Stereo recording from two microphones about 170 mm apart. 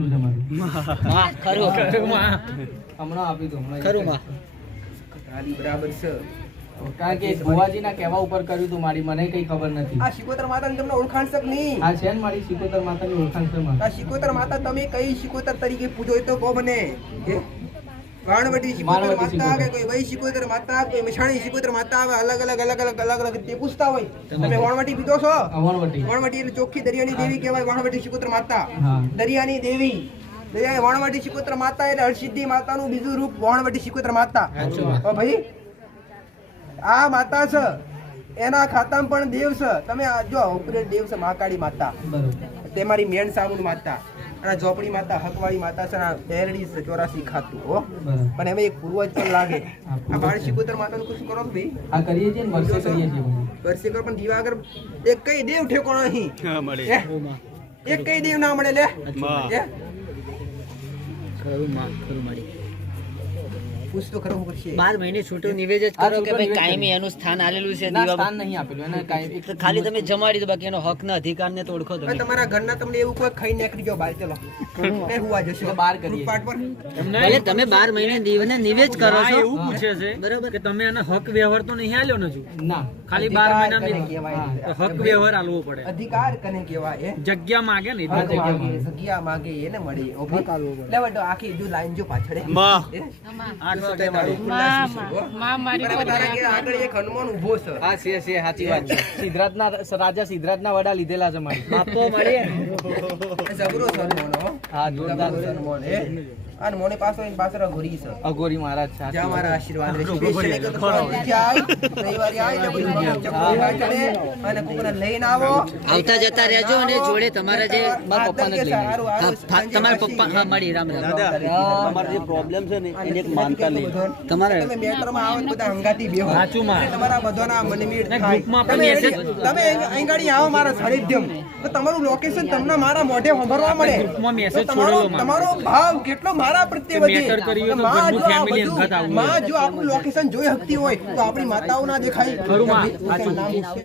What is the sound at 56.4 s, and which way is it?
A man's voice, 45° right (ahead or behind).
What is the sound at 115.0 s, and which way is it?
A woman's voice, 5° right (ahead or behind).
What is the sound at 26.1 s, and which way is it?
A man's voice, 55° right (ahead or behind).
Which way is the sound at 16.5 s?
90° right.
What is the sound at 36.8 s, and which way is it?
Speech, 25° right (ahead or behind).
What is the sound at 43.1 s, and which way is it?
Speech, 60° right (ahead or behind).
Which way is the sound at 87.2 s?
90° right.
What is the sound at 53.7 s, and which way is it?
Speech, 90° right.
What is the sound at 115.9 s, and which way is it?
Speech, 65° right (ahead or behind).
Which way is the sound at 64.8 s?
90° right.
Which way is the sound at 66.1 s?
65° right (ahead or behind).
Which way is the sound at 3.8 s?
75° right (ahead or behind).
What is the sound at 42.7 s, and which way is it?
Speech, 40° right (ahead or behind).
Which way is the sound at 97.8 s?
70° right (ahead or behind).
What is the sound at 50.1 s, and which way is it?
Speech, 90° right.